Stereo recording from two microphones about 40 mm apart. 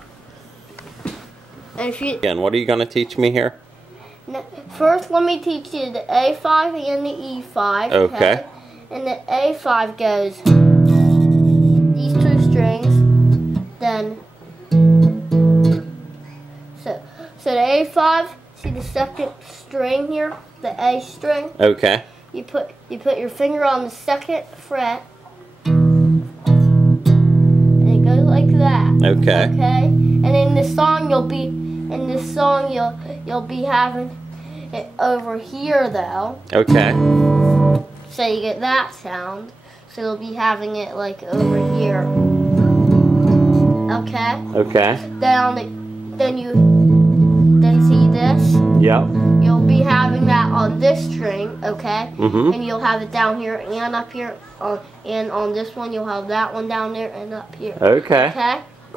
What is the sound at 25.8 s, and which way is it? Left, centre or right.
Music, centre.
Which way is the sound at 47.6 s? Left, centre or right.
Centre.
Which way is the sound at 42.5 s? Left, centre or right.
Centre.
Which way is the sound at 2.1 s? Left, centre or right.
Centre.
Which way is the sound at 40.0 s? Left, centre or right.
Centre.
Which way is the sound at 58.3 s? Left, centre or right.
Centre.